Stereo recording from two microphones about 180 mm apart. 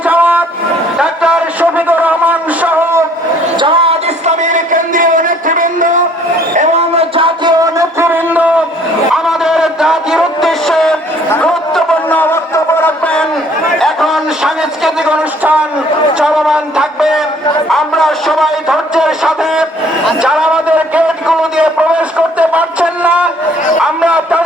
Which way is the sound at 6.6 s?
35° right (ahead or behind).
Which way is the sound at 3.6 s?
30° right (ahead or behind).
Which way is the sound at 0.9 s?
5° right (ahead or behind).